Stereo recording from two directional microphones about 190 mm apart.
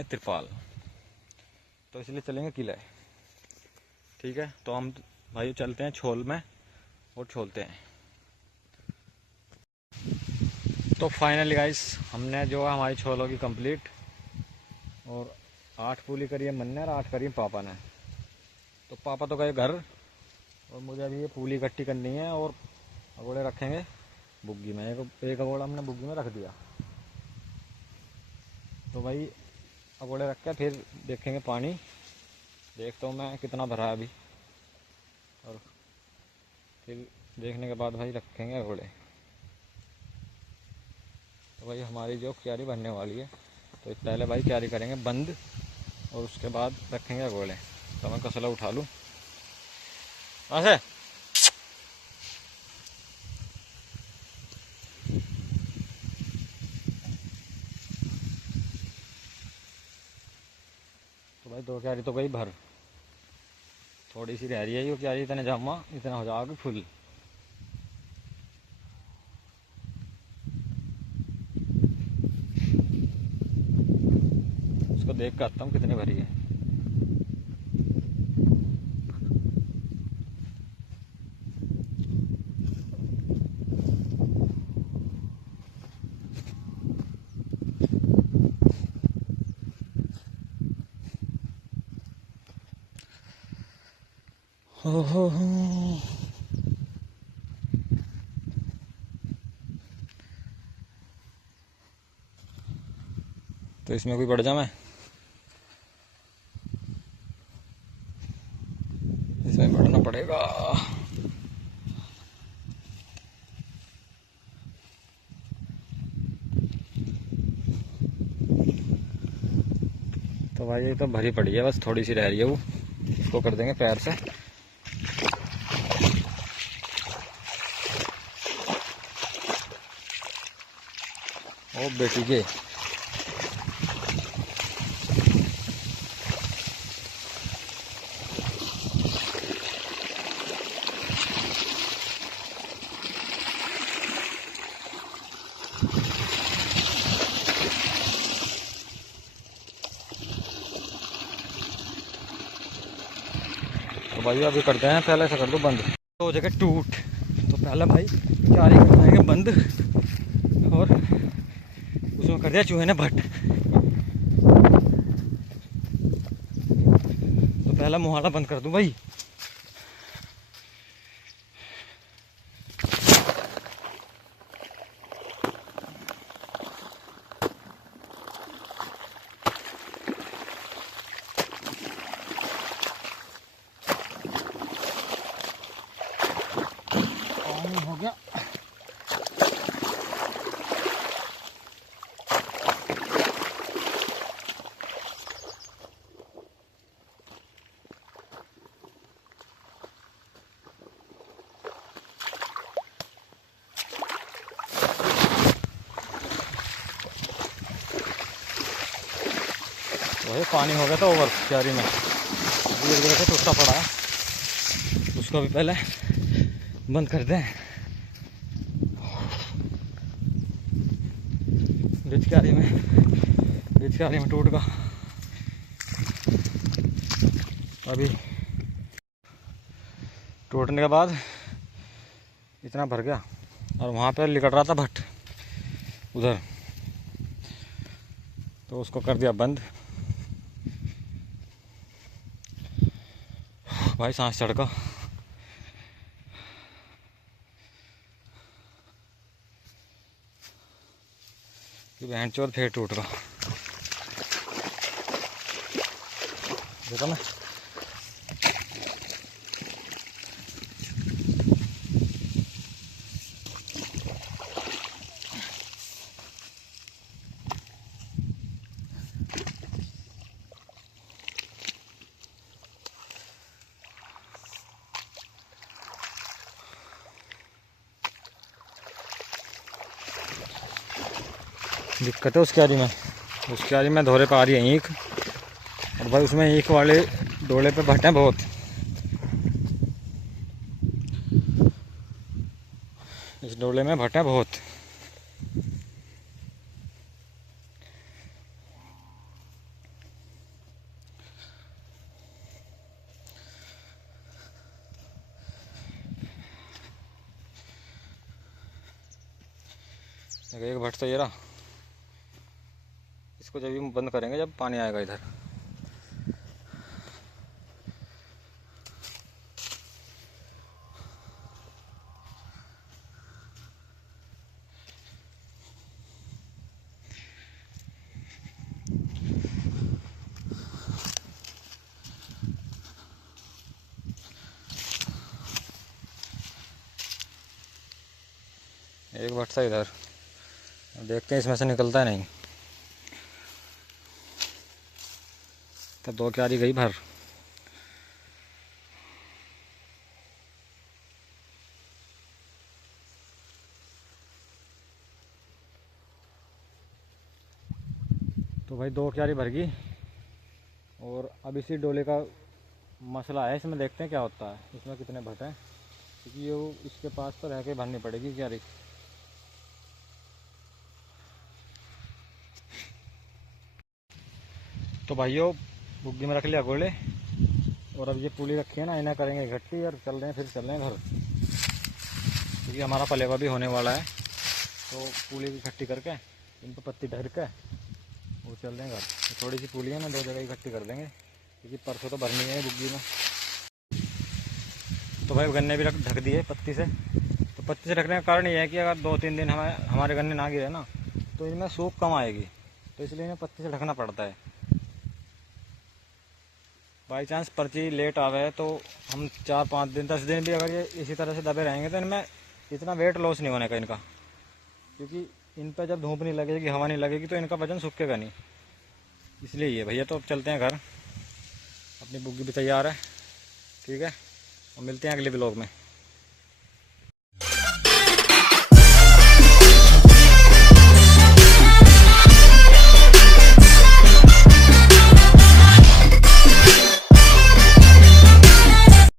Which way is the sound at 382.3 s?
10° left (ahead or behind).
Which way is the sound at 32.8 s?
5° left (ahead or behind).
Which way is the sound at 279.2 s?
10° left (ahead or behind).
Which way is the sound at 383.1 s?
Centre (ahead or behind).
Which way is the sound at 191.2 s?
30° right (ahead or behind).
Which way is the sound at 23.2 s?
20° left (ahead or behind).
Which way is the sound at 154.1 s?
Centre (ahead or behind).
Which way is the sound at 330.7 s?
15° right (ahead or behind).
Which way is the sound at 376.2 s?
15° left (ahead or behind).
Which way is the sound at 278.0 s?
15° right (ahead or behind).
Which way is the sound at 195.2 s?
20° right (ahead or behind).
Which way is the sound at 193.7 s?
30° right (ahead or behind).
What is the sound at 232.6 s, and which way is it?
Speech, 10° right (ahead or behind).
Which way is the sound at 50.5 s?
Centre (ahead or behind).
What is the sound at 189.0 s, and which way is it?
Boat, 25° left (ahead or behind).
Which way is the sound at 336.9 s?
Centre (ahead or behind).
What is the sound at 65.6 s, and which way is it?
Speech, 15° left (ahead or behind).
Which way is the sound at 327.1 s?
Centre (ahead or behind).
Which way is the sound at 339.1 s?
Centre (ahead or behind).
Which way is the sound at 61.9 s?
10° left (ahead or behind).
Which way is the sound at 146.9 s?
30° right (ahead or behind).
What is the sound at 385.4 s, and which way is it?
Speech, 5° left (ahead or behind).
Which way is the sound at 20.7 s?
20° left (ahead or behind).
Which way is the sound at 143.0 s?
10° right (ahead or behind).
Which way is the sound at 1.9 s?
5° right (ahead or behind).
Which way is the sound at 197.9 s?
15° right (ahead or behind).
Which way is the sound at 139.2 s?
5° right (ahead or behind).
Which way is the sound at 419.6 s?
Centre (ahead or behind).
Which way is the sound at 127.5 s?
10° right (ahead or behind).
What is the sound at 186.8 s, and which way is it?
Splash, 30° right (ahead or behind).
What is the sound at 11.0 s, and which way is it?
Speech, centre (ahead or behind).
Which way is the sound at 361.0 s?
Centre (ahead or behind).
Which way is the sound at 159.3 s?
5° left (ahead or behind).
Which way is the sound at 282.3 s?
20° right (ahead or behind).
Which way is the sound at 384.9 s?
15° left (ahead or behind).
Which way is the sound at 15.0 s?
25° left (ahead or behind).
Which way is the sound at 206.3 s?
30° left (ahead or behind).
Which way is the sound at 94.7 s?
25° right (ahead or behind).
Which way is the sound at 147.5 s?
20° right (ahead or behind).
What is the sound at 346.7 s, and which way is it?
Speech, centre (ahead or behind).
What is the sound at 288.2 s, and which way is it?
Boat, 10° left (ahead or behind).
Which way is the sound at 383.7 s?
5° left (ahead or behind).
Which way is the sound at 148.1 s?
35° right (ahead or behind).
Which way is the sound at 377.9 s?
20° left (ahead or behind).